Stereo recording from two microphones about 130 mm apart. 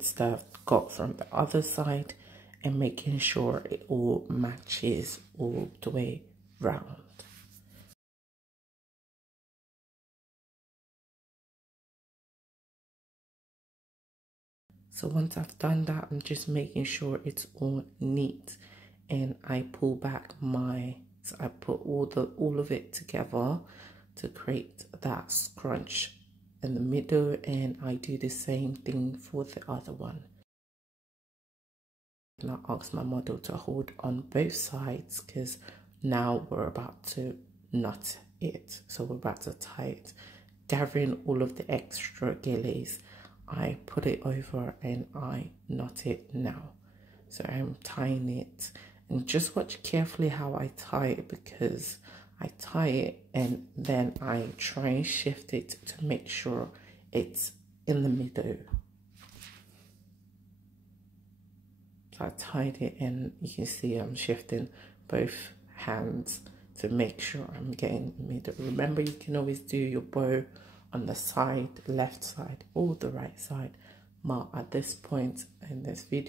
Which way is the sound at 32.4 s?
15° right (ahead or behind).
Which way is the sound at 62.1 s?
15° right (ahead or behind).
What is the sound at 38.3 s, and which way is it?
Speech, 20° right (ahead or behind).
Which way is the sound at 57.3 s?
25° right (ahead or behind).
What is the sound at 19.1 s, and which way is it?
Speech, 15° right (ahead or behind).